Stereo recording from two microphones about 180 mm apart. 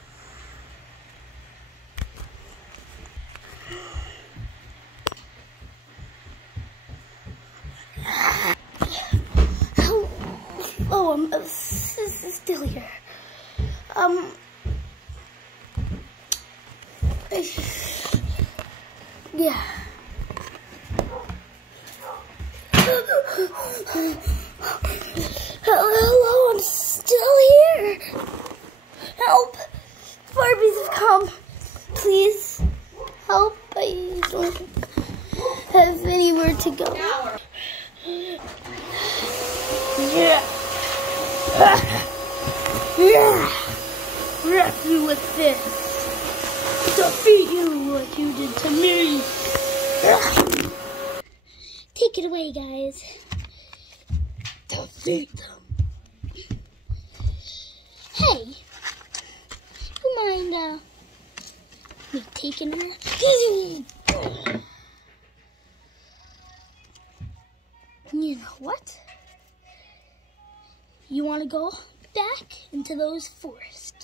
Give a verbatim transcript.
Oh, I'm uh, still here. Um, yeah. Hello, I'm still here. Help! Barbies have come. Please help. I don't have anywhere to go. Yeah. Yeah. Wrap you with this. Defeat you like you did to me. Take it away, guys. Defeat them. Hey, you mind uh, me taking her? You know what? You want to go back into those forests.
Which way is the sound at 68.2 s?
20° left (ahead or behind).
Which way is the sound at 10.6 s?
35° left (ahead or behind).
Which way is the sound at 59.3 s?
25° left (ahead or behind).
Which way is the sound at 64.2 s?
25° left (ahead or behind).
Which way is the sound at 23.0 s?
55° left (ahead or behind).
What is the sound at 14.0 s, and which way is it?
Babbling, 50° left (ahead or behind).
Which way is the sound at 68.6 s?
20° left (ahead or behind).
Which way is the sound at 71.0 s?
25° left (ahead or behind).